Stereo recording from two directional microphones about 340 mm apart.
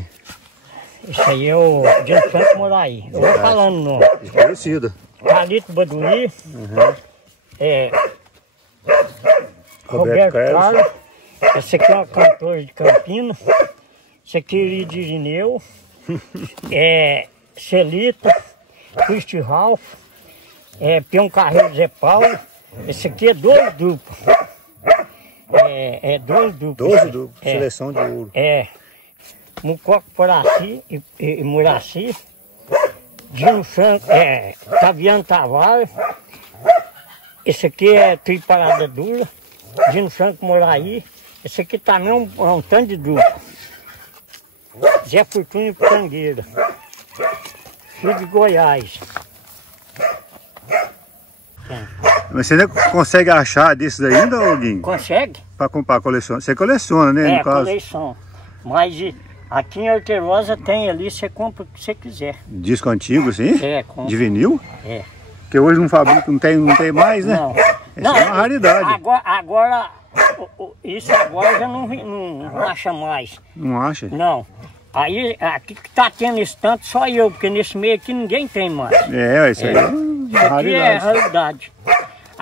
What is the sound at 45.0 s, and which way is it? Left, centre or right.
Speech, right.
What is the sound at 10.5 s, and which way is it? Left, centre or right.
Speech, right.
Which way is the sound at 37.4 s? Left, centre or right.
Right.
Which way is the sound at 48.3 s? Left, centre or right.
Right.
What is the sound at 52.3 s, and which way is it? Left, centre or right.
Speech, centre.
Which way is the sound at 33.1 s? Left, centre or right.
Right.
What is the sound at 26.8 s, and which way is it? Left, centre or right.
Speech, right.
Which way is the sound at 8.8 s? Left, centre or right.
Right.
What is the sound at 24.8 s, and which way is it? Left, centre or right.
Dog, right.